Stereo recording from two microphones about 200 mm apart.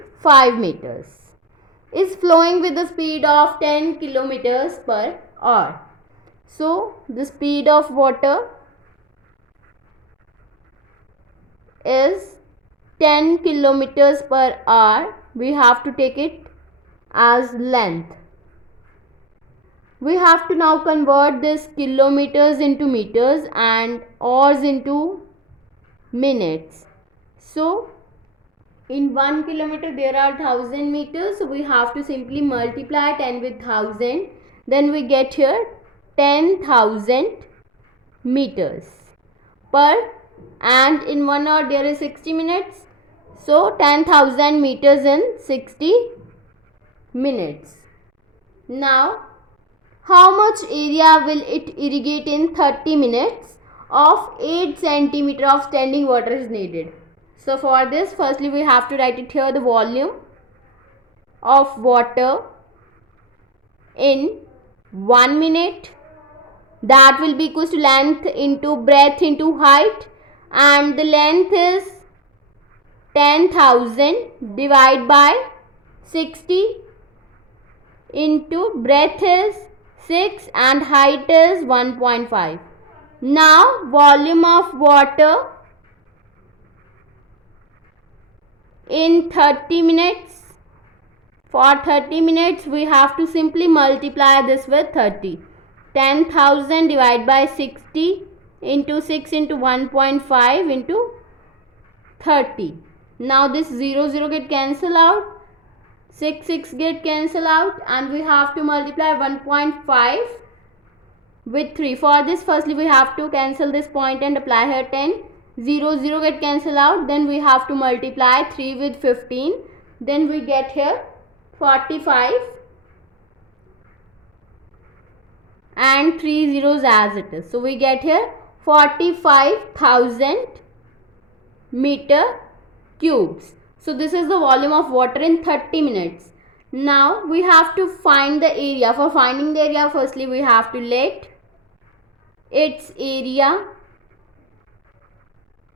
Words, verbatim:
five meters is flowing with the speed of ten kilometers per hour. So the speed of water is ten kilometers per hour. We have to take it as length. We have to now convert this kilometers into meters and hours into minutes. So in one kilometer there are thousand meters, so we have to simply multiply ten with thousand. Then we get here ten thousand meters per, and in one hour there is sixty minutes, so ten thousand meters in sixty minutes. Now how much area will it irrigate in thirty minutes? Of eight centimeter of standing water is needed. So for this, firstly we have to write it here, the volume of water in one minute, that will be equals to length into breadth into height, and the length is ten thousand divided by sixty into breadth is six and height is one point five. Now volume of water in thirty minutes, for thirty minutes we have to simply multiply this with thirty. ten thousand divided by sixty into six into one point five into thirty. Now this zero zero get cancel out, six six get cancel out, and we have to multiply one point five with three. For this, firstly we have to cancel this point and apply here ten. zero zero get cancel out, then we have to multiply three with fifteen, then we get here forty-five and three zeros as it is. So we get here forty-five thousand meter cubes. So this is the volume of water in thirty minutes. Now we have to find the area. For finding the area, firstly we have to let its area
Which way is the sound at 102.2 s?
30° right (ahead or behind).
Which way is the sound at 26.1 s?
25° right (ahead or behind).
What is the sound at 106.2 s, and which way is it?
A woman's voice, 25° right (ahead or behind).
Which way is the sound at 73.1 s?
25° right (ahead or behind).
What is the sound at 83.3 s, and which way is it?
A woman's voice, 25° right (ahead or behind).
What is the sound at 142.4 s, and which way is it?
A woman's voice, 25° right (ahead or behind).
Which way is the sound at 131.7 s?
25° right (ahead or behind).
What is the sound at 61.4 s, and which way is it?
A child's voice, 25° right (ahead or behind).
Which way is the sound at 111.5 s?
25° right (ahead or behind).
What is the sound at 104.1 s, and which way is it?
A woman's voice, 25° right (ahead or behind).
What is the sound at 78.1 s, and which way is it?
A woman's voice, 25° right (ahead or behind).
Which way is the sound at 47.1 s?
15° right (ahead or behind).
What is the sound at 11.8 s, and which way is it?
Speech, 25° right (ahead or behind).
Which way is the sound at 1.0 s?
25° right (ahead or behind).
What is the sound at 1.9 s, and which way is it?
A woman's voice, 20° right (ahead or behind).